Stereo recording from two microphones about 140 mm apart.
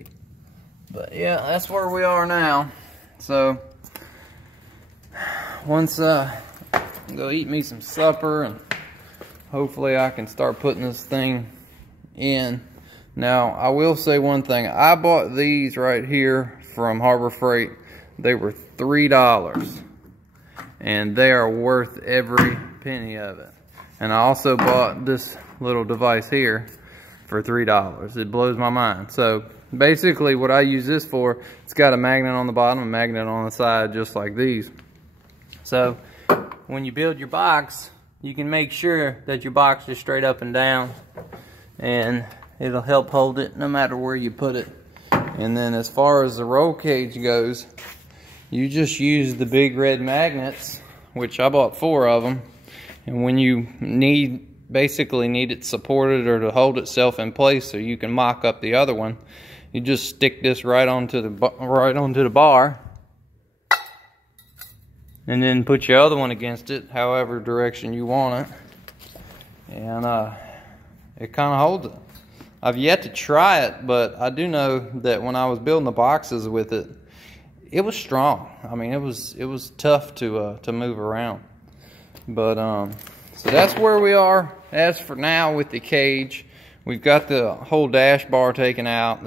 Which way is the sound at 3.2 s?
10° right (ahead or behind).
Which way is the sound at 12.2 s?
30° right (ahead or behind).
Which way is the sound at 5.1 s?
25° right (ahead or behind).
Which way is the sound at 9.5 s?
10° right (ahead or behind).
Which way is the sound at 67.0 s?
Centre (ahead or behind).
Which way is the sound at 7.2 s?
35° right (ahead or behind).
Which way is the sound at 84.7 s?
10° right (ahead or behind).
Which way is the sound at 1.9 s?
20° right (ahead or behind).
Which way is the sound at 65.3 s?
15° left (ahead or behind).